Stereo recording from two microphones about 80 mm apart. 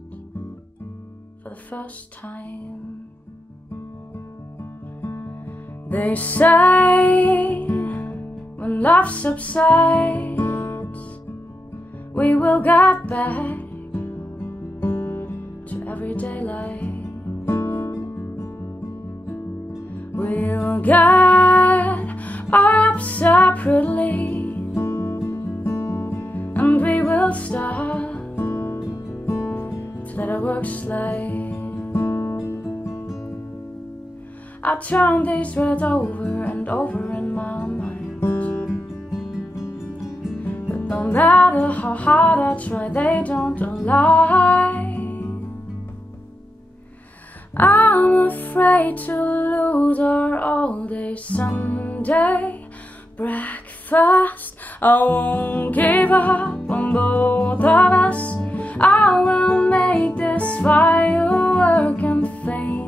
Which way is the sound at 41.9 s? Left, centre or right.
Centre.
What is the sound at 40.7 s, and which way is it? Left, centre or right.
Music, left.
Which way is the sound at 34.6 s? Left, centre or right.
Centre.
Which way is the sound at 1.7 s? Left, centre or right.
Left.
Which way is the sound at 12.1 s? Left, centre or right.
Left.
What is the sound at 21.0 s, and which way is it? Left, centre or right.
Music, left.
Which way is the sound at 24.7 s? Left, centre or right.
Left.